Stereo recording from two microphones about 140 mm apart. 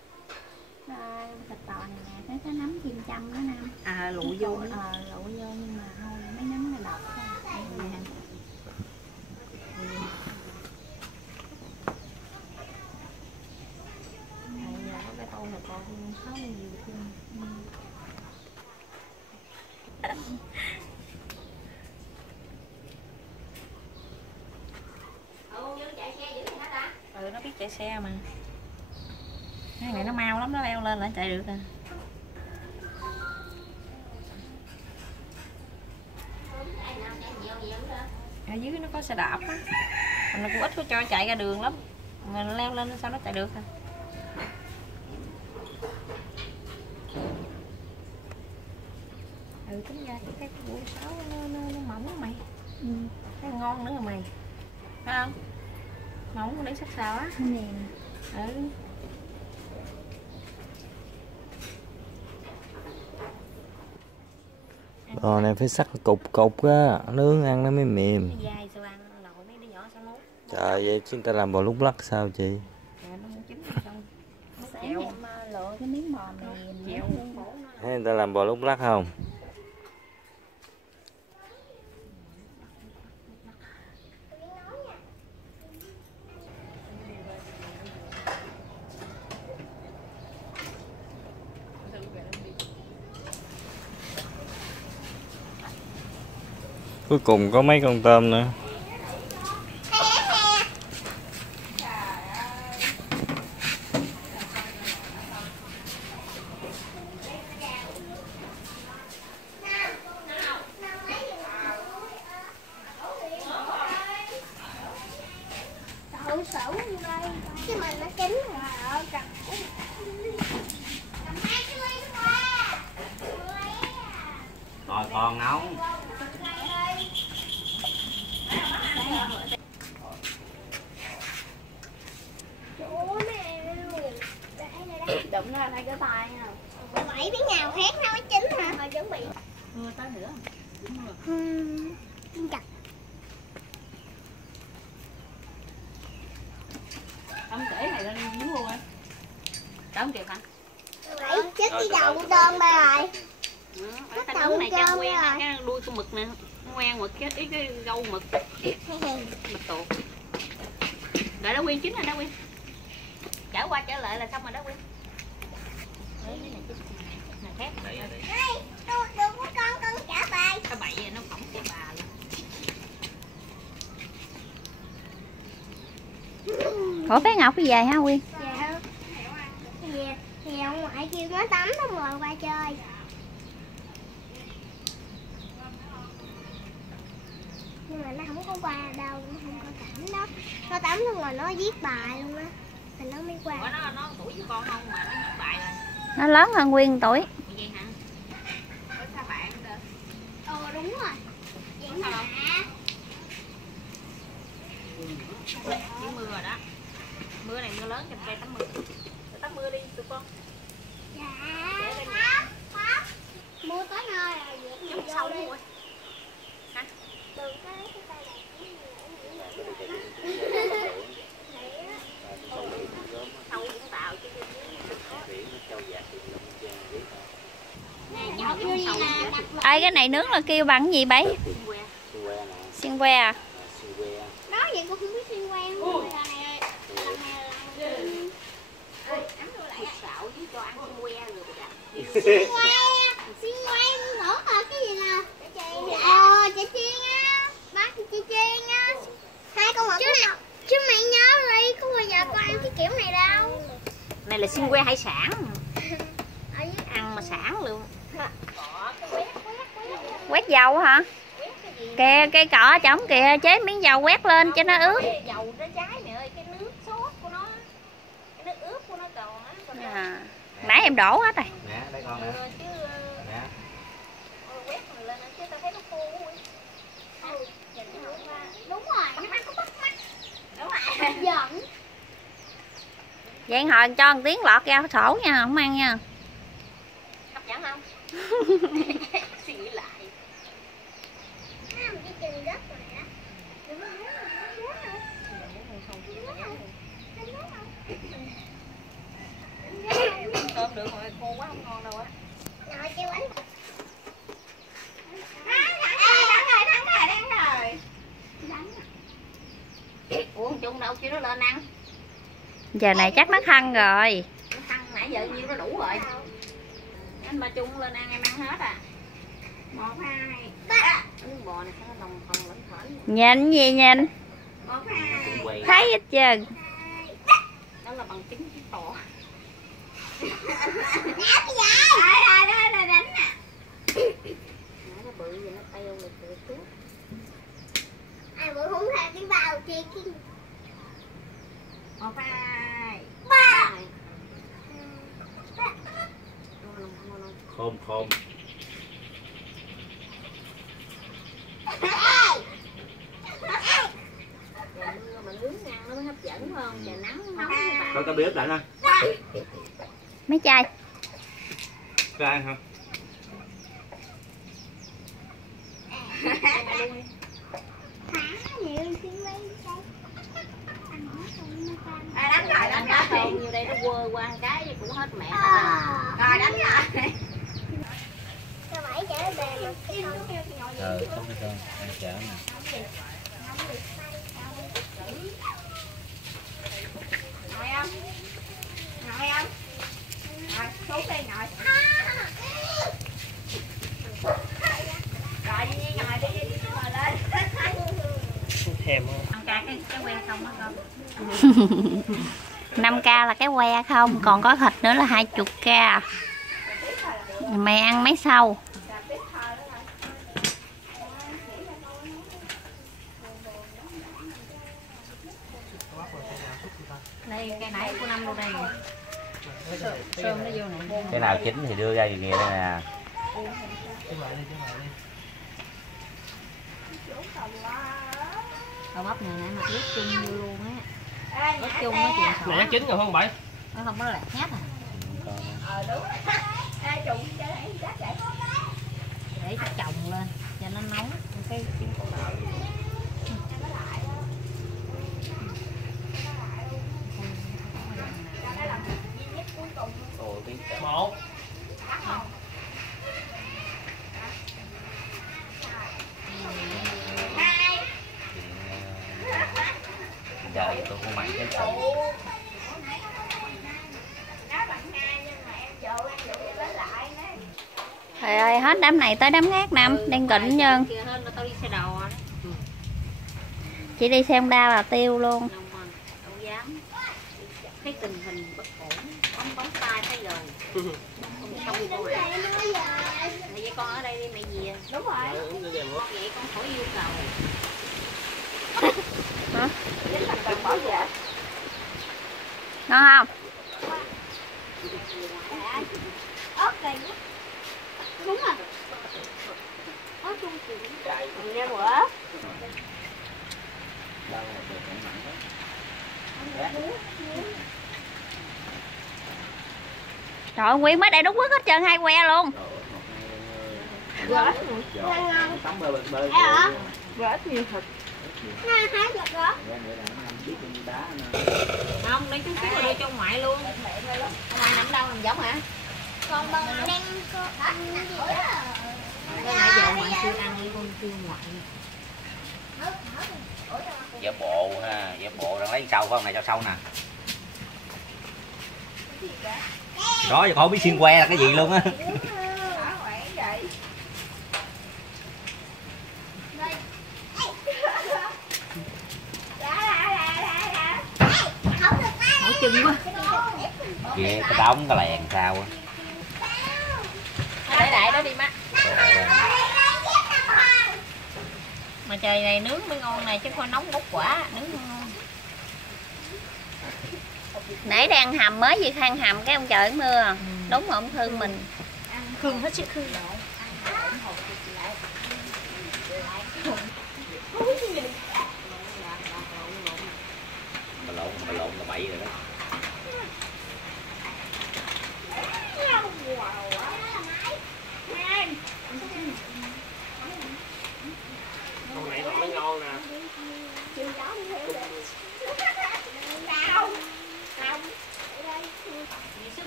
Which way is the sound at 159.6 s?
10° left (ahead or behind).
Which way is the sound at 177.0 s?
5° left (ahead or behind).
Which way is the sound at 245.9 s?
35° left (ahead or behind).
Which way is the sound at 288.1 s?
Centre (ahead or behind).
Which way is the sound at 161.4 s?
15° left (ahead or behind).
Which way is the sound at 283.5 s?
Centre (ahead or behind).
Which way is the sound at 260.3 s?
10° right (ahead or behind).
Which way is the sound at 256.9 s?
5° right (ahead or behind).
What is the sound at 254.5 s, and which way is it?
A woman's voice, 20° left (ahead or behind).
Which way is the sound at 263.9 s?
Centre (ahead or behind).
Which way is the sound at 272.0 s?
15° left (ahead or behind).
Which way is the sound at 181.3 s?
15° right (ahead or behind).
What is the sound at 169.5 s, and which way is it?
Children playing, 5° left (ahead or behind).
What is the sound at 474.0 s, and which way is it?
Speech, 10° right (ahead or behind).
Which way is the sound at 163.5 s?
10° left (ahead or behind).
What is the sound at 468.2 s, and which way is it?
Speech, 10° right (ahead or behind).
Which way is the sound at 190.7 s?
10° right (ahead or behind).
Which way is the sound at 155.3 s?
10° left (ahead or behind).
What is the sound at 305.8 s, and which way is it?
Children playing, 65° left (ahead or behind).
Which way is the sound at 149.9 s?
10° left (ahead or behind).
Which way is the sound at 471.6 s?
5° left (ahead or behind).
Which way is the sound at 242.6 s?
45° left (ahead or behind).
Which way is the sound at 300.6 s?
5° left (ahead or behind).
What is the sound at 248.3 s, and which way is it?
Child singing, 80° left.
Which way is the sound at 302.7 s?
15° left (ahead or behind).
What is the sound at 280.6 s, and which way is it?
Children playing, 10° left (ahead or behind).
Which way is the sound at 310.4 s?
15° left (ahead or behind).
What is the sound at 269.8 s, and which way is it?
Speech, centre (ahead or behind).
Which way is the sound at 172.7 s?
45° left (ahead or behind).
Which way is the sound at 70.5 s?
25° right (ahead or behind).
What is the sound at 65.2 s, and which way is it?
Speech, 25° right (ahead or behind).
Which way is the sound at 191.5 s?
5° right (ahead or behind).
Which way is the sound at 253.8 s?
15° left (ahead or behind).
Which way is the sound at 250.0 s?
90° left.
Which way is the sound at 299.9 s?
Centre (ahead or behind).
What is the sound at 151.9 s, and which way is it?
A child's voice, 35° right (ahead or behind).